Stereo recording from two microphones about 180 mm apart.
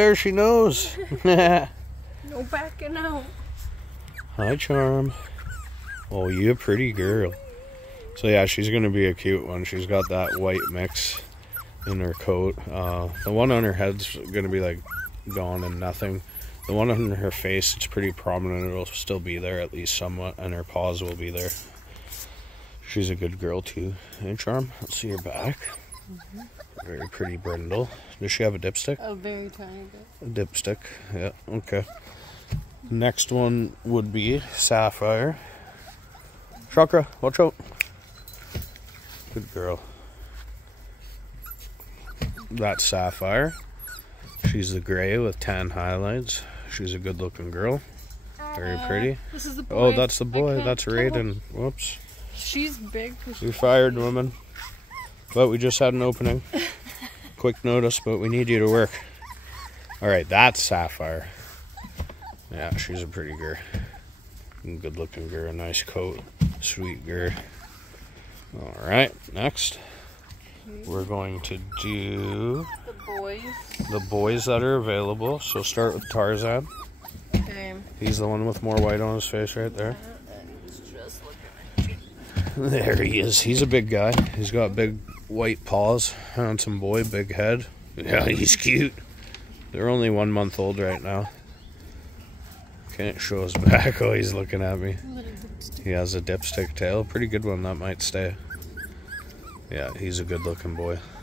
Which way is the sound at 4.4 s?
5° left (ahead or behind).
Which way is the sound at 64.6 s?
5° left (ahead or behind).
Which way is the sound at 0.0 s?
5° right (ahead or behind).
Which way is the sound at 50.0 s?
10° left (ahead or behind).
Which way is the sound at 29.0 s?
25° right (ahead or behind).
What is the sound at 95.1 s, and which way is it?
Speech, 20° right (ahead or behind).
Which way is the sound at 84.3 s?
5° left (ahead or behind).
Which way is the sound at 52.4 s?
35° left (ahead or behind).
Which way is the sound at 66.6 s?
5° left (ahead or behind).